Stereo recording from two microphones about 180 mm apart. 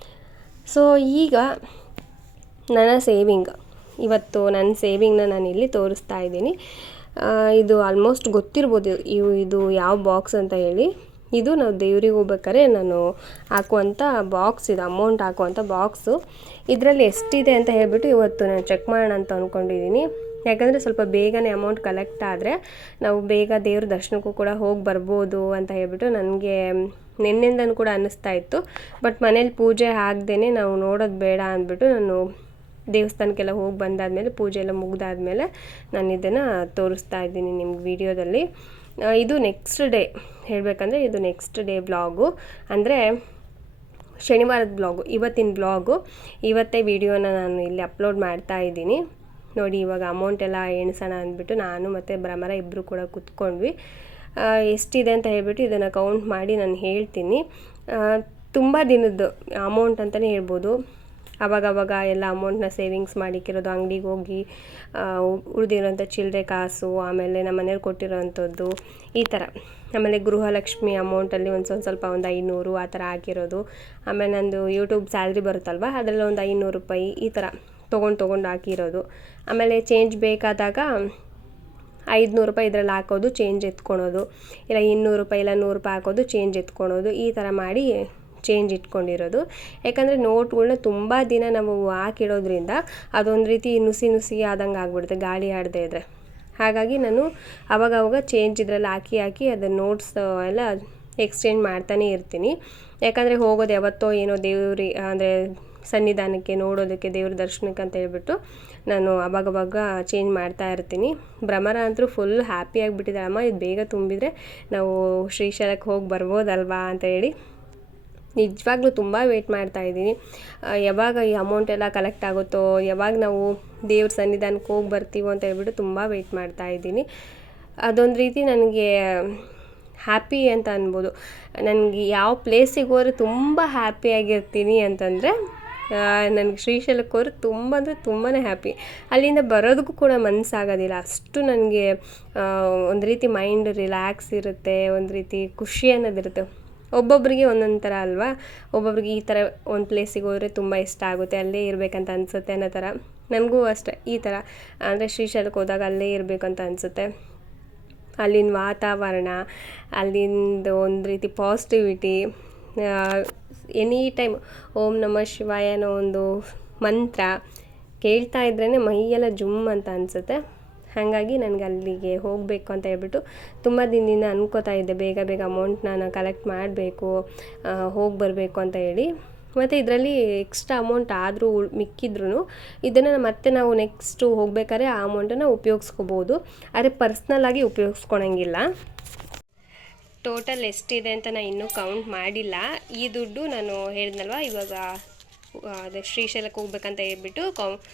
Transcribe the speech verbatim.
So ಈಗ ನನ್ನ saving, ಇವತ್ತು ನನ್ನ ಸೇವಿಂಗ್ನ ನಾನು ಇಲ್ಲಿ ತೋರಿಸ್ತಾ ಇದ್ದೀನಿ. ಇದು ಆಲ್ಮೋಸ್ಟ್ ಗೊತ್ತಿರ್ಬೋದು ಇವು ಇದು ಯಾವ ಬಾಕ್ಸ್ ಅಂತ ಹೇಳಿ. ಇದು ನಾವು ದೇವ್ರಿಗೆ ಹೋಗ್ಬೇಕಾದ್ರೆ ನಾನು ಹಾಕುವಂಥ ಬಾಕ್ಸ್, ಇದು ಅಮೌಂಟ್ ಹಾಕುವಂಥ ಬಾಕ್ಸು. ಇದರಲ್ಲಿ ಎಷ್ಟಿದೆ ಅಂತ ಹೇಳ್ಬಿಟ್ಟು ಇವತ್ತು ನಾನು ಚೆಕ್ ಮಾಡೋಣ ಅಂತ ಅಂದ್ಕೊಂಡಿದ್ದೀನಿ. ಯಾಕಂದರೆ ಸ್ವಲ್ಪ ಬೇಗನೆ ಅಮೌಂಟ್ ಕಲೆಕ್ಟ್ ಆದರೆ ನಾವು ಬೇಗ ದೇವ್ರ ದರ್ಶನಕ್ಕೂ ಕೂಡ ಹೋಗಿ ಬರ್ಬೋದು ಅಂತ ಹೇಳ್ಬಿಟ್ಟು ನನಗೆ ನಿನ್ನೆಯಿಂದನೂ ಕೂಡ ಅನ್ನಿಸ್ತಾ ಇತ್ತು. ಬಟ್ ಮನೇಲಿ ಪೂಜೆ ಆಗದೇ ನಾವು ನೋಡೋದು ಬೇಡ ಅಂದ್ಬಿಟ್ಟು ನಾನು ದೇವಸ್ಥಾನಕ್ಕೆಲ್ಲ ಹೋಗಿ ಬಂದಾದಮೇಲೆ, ಪೂಜೆ ಎಲ್ಲ ಮುಗ್ದಾದ್ಮೇಲೆ ನಾನು ಇದನ್ನು ತೋರಿಸ್ತಾ ಇದ್ದೀನಿ ನಿಮ್ಗೆ ವಿಡಿಯೋದಲ್ಲಿ. ಇದು ನೆಕ್ಸ್ಟ್ ಡೇ ಹೇಳಬೇಕಂದ್ರೆ, ಇದು ನೆಕ್ಸ್ಟ್ ಡೇ ಬ್ಲಾಗು, ಅಂದರೆ ಶನಿವಾರದ ಬ್ಲಾಗು, ಇವತ್ತಿನ ಬ್ಲಾಗು. ಇವತ್ತೇ ವಿಡಿಯೋನ ನಾನು ಇಲ್ಲಿ ಅಪ್ಲೋಡ್ ಮಾಡ್ತಾ ಇದ್ದೀನಿ. ನೋಡಿ, ಇವಾಗ ಅಮೌಂಟ್ ಎಲ್ಲ ಎಣಿಸೋಣ ಅಂದ್ಬಿಟ್ಟು ನಾನು ಮತ್ತು ಭ್ರಮರ ಇಬ್ಬರು ಕೂಡ ಕೂತ್ಕೊಂಡ್ವಿ. ಎಷ್ಟಿದೆ ಅಂತ ಹೇಳ್ಬಿಟ್ಟು ಇದನ್ನು ಕೌಂಟ್ ಮಾಡಿ ನಾನು ಹೇಳ್ತೀನಿ. ತುಂಬ ದಿನದ್ದು ಅಮೌಂಟ್ ಅಂತಲೇ ಹೇಳ್ಬೋದು. ಆವಾಗವಾಗ ಎಲ್ಲ ಅಮೌಂಟ್ನ ಸೇವಿಂಗ್ಸ್ ಮಾಡಿಕ್ಕಿರೋದು, ಅಂಗಡಿಗೆ ಹೋಗಿ ಉಳಿದಿರೋಂಥ ಚಿಲ್ಲರೆ ಕಾಸು, ಆಮೇಲೆ ನಮ್ಮ ಮನೇಲಿ ಕೊಟ್ಟಿರೋವಂಥದ್ದು ಈ ಥರ. ಆಮೇಲೆ ಗೃಹಲಕ್ಷ್ಮಿ ಅಮೌಂಟಲ್ಲಿ ಒಂದು ಸ್ವಲ್ಪ ಸ್ವಲ್ಪ ಒಂದು ಐನೂರು ಆ ಥರ ಹಾಕಿರೋದು. ಆಮೇಲೆ ನಂದು ಯೂಟ್ಯೂಬ್ ಸ್ಯಾಲ್ರಿ ಬರುತ್ತಲ್ವ, ಅದರಲ್ಲಿ ಒಂದು ಐನೂರು ರೂಪಾಯಿ ಈ ಥರ ತೊಗೊಂಡು ತೊಗೊಂಡು ಹಾಕಿರೋದು. ಆಮೇಲೆ ಚೇಂಜ್ ಬೇಕಾದಾಗ ಐದುನೂರು ರೂಪಾಯಿ ಇದರಲ್ಲಿ ಹಾಕೋದು, ಚೇಂಜ್ ಎತ್ಕೊಳೋದು, ಇಲ್ಲ ಇನ್ನೂರು ರೂಪಾಯಿ ಇಲ್ಲ ನೂರು ರೂಪಾಯಿ ಹಾಕೋದು, ಚೇಂಜ್ ಎತ್ಕೊಳೋದು, ಈ ಥರ ಮಾಡಿ ಚೇಂಜ್ ಇಟ್ಕೊಂಡಿರೋದು. ಯಾಕಂದರೆ ನೋಟ್ಗಳನ್ನ ತುಂಬ ದಿನ ನಾವು ಹಾಕಿಡೋದ್ರಿಂದ ಅದೊಂದು ರೀತಿ ನುಸಿ ನುಸಿ ಆದಂಗೆ ಆಗ್ಬಿಡುತ್ತೆ ಗಾಳಿ ಆಡದೇ ಇದ್ದರೆ. ಹಾಗಾಗಿ ನಾನು ಅವಾಗವಾಗ ಚೇಂಜ್ ಇದರಲ್ಲಿ ಹಾಕಿ ಹಾಕಿ ಅದನ್ನು ನೋಟ್ಸ್ ಎಲ್ಲ ಎಕ್ಸ್ಚೇಂಜ್ ಮಾಡ್ತಾನೇ ಇರ್ತೀನಿ. ಯಾಕಂದರೆ ಹೋಗೋದು ಯಾವತ್ತೋ ಏನೋ ದೇವ್ರಿ ಅಂದರೆ ಸನ್ನಿಧಾನಕ್ಕೆ ನೋಡೋದಕ್ಕೆ, ದೇವ್ರ ದರ್ಶನಕ್ಕೆ ಅಂತ ಹೇಳ್ಬಿಟ್ಟು ನಾನು ಅವಾಗವಾಗ ಚೇಂಜ್ ಮಾಡ್ತಾ ಇರ್ತೀನಿ. ಭ್ರಮರ ಅಂತೂ ಫುಲ್ ಹ್ಯಾಪಿ ಆಗಿಬಿಟ್ಟಿದೆ. ಅಮ್ಮ ಇದು ಬೇಗ ತುಂಬಿದರೆ ನಾವು ಶ್ರೀಶೈಲಕ್ಕೆ ಹೋಗಿ ಬರ್ಬೋದಲ್ವಾ ಅಂತ ಹೇಳಿ ನಿಜವಾಗ್ಲೂ ತುಂಬ ವೆಯ್ಟ್ ಮಾಡ್ತಾಯಿದ್ದೀನಿ. ಯಾವಾಗ ಈ ಅಮೌಂಟ್ ಎಲ್ಲ ಕಲೆಕ್ಟ್ ಆಗುತ್ತೋ, ಯಾವಾಗ ನಾವು ದೇವ್ರ ಸನ್ನಿಧಾನಕ್ಕೆ ಹೋಗಿ ಬರ್ತೀವೋ ಅಂತ ಹೇಳ್ಬಿಟ್ಟು ತುಂಬ ವೆಯ್ಟ್ ಮಾಡ್ತಾಯಿದ್ದೀನಿ. ಅದೊಂದು ರೀತಿ ನನಗೆ ಹ್ಯಾಪಿ ಅಂತ ಅನ್ಬೋದು. ನನಗೆ ಯಾವ ಪ್ಲೇಸಿಗೆ ಹೋದ್ರೆ ತುಂಬ ಹ್ಯಾಪಿಯಾಗಿರ್ತೀನಿ ಅಂತಂದರೆ ನನಗೆ ಶ್ರೀಶೈಲಕ್ಕೆ ಹೋದ್ರೆ ತುಂಬ ಅಂದರೆ ತುಂಬಾ ಹ್ಯಾಪಿ. ಅಲ್ಲಿಂದ ಬರೋದಕ್ಕೂ ಕೂಡ ಮನಸ್ಸಾಗೋದಿಲ್ಲ, ಅಷ್ಟು ನನಗೆ ಒಂದು ರೀತಿ ಮೈಂಡ್ ರಿಲ್ಯಾಕ್ಸ್ ಇರುತ್ತೆ, ಒಂದು ರೀತಿ ಖುಷಿ ಅನ್ನೋದಿರುತ್ತೆ. ಒಬ್ಬೊಬ್ಬರಿಗೆ ಒಂದೊಂದು ಥರ ಅಲ್ವಾ. ಒಬ್ಬೊಬ್ರಿಗೆ ಈ ಥರ ಒಂದು ಪ್ಲೇಸಿಗೆ ಹೋದರೆ ತುಂಬ ಇಷ್ಟ ಆಗುತ್ತೆ, ಅಲ್ಲೇ ಇರಬೇಕಂತ ಅನಿಸುತ್ತೆ ಅನ್ನೋ ಥರ. ನನಗೂ ಅಷ್ಟೇ ಈ ಥರ ಅಂದರೆ ಶ್ರೀಶೈಲಕ್ಕೆ ಹೋದಾಗ ಅಲ್ಲೇ ಇರಬೇಕಂತ ಅನಿಸುತ್ತೆ. ಅಲ್ಲಿನ ವಾತಾವರಣ, ಅಲ್ಲಿಂದ ಒಂದು ರೀತಿ ಪಾಸಿಟಿವಿಟಿ, ಎನಿ ಟೈಮ್ ಓಂ ನಮಃ ಶಿವಾಯ ಅನ್ನೋ ಒಂದು ಮಂತ್ರ ಕೇಳ್ತಾ ಇದ್ರೇ ಮೈಯೆಲ್ಲ ಜುಮ್ ಅಂತ ಅನಿಸುತ್ತೆ. ಹಾಗಾಗಿ ನನಗೆ ಅಲ್ಲಿಗೆ ಹೋಗಬೇಕು ಅಂತ ಹೇಳ್ಬಿಟ್ಟು ತುಂಬ ದಿನದಿಂದ ಅನ್ಕೋತಾ ಇದ್ದೆ, ಬೇಗ ಬೇಗ ಅಮೌಂಟ್ನ ನಾನು ಕಲೆಕ್ಟ್ ಮಾಡಬೇಕು, ಹೋಗಿ ಬರಬೇಕು ಅಂತ ಹೇಳಿ. ಮತ್ತು ಇದರಲ್ಲಿ ಎಕ್ಸ್ಟ್ರಾ ಅಮೌಂಟ್ ಆದರೂ ಮಿಕ್ಕಿದ್ರೂ ಇದನ್ನು ಮತ್ತೆ ನಾವು ನೆಕ್ಸ್ಟು ಹೋಗ್ಬೇಕಾದ್ರೆ ಆ ಅಮೌಂಟನ್ನು ಉಪಯೋಗಿಸ್ಕೋಬೋದು, ಆದರೆ ಪರ್ಸ್ನಲ್ಲಾಗಿ ಉಪಯೋಗಿಸ್ಕೊಳಂಗಿಲ್ಲ. ಟೋಟಲ್ ಎಷ್ಟಿದೆ ಅಂತ ನಾನು ಇನ್ನೂ ಕೌಂಟ್ ಮಾಡಿಲ್ಲ. ಈ ದುಡ್ಡು ನಾನು ಹೇಳಿದ್ನಲ್ವ, ಇವಾಗ ಅದೇ ಶ್ರೀಶೈಲಕ್ಕೆ ಹೋಗ್ಬೇಕಂತ ಹೇಳ್ಬಿಟ್ಟು ಕೌ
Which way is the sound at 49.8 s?
10° right (ahead or behind).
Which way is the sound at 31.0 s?
5° right (ahead or behind).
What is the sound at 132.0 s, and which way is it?
Speech, 5° right (ahead or behind).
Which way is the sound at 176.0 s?
Centre (ahead or behind).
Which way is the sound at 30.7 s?
5° left (ahead or behind).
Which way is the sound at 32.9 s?
10° right (ahead or behind).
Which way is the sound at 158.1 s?
5° right (ahead or behind).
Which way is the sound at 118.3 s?
5° right (ahead or behind).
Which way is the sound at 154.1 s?
Centre (ahead or behind).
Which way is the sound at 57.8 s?
10° right (ahead or behind).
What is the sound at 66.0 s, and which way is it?
Speech, 10° right (ahead or behind).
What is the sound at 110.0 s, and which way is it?
Speech, 5° right (ahead or behind).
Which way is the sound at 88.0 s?
10° right (ahead or behind).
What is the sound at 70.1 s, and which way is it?
A woman's voice, 5° right (ahead or behind).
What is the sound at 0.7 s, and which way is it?
Speech, centre (ahead or behind).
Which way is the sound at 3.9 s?
Centre (ahead or behind).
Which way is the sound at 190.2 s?
5° left (ahead or behind).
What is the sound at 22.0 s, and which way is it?
A woman's voice, 10° right (ahead or behind).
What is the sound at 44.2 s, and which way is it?
A woman's voice, 10° right (ahead or behind).